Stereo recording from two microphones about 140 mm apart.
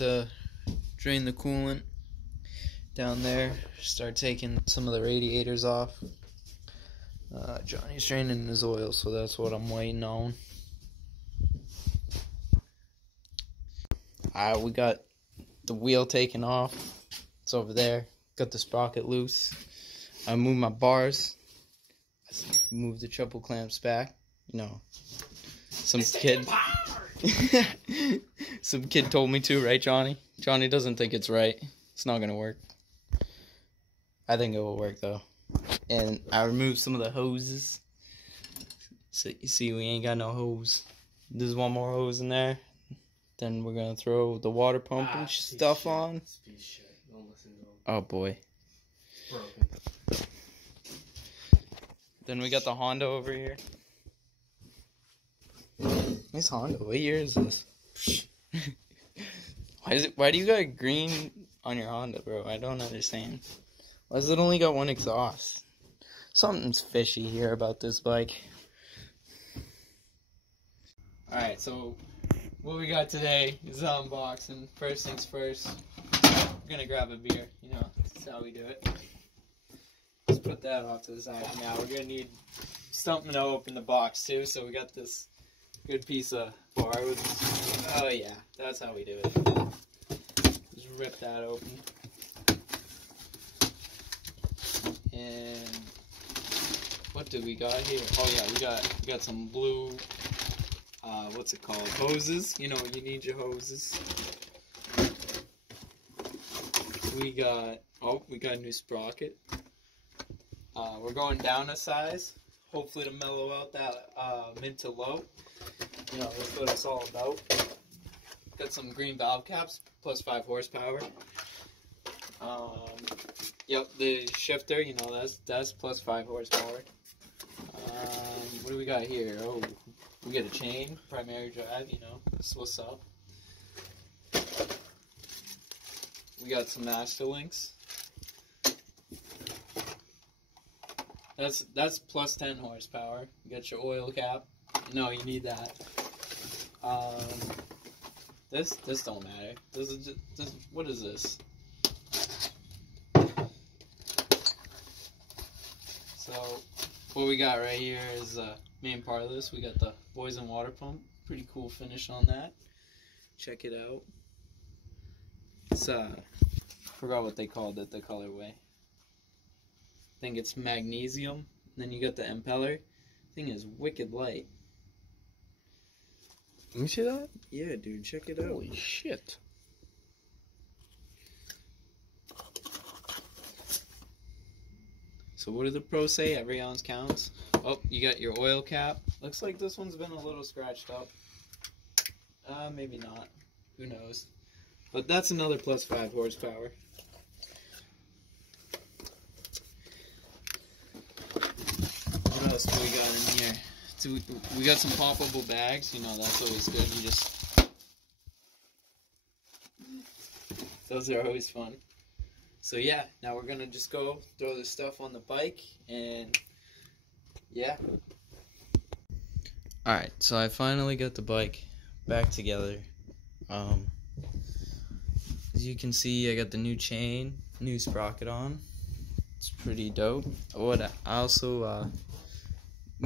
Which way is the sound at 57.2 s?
10° right (ahead or behind).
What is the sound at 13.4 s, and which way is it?
Finger snapping, 5° right (ahead or behind).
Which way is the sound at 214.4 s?
45° left (ahead or behind).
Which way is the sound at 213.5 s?
20° left (ahead or behind).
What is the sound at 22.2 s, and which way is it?
Speech, 10° right (ahead or behind).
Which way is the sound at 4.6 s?
35° right (ahead or behind).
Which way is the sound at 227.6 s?
15° right (ahead or behind).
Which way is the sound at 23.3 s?
Centre (ahead or behind).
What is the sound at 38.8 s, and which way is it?
Speech, 5° right (ahead or behind).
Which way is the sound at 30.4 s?
5° left (ahead or behind).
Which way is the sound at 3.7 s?
Centre (ahead or behind).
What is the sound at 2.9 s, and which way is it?
Speech, 10° right (ahead or behind).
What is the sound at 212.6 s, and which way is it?
Speech, 55° left (ahead or behind).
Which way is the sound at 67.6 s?
40° right (ahead or behind).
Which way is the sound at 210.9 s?
55° left (ahead or behind).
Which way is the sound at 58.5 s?
5° right (ahead or behind).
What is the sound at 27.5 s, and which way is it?
Speech, centre (ahead or behind).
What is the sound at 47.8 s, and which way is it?
Speech, 15° right (ahead or behind).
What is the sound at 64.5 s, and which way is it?
Speech, centre (ahead or behind).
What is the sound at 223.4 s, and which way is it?
Speech, 10° right (ahead or behind).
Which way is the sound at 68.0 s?
15° right (ahead or behind).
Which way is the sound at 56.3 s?
30° right (ahead or behind).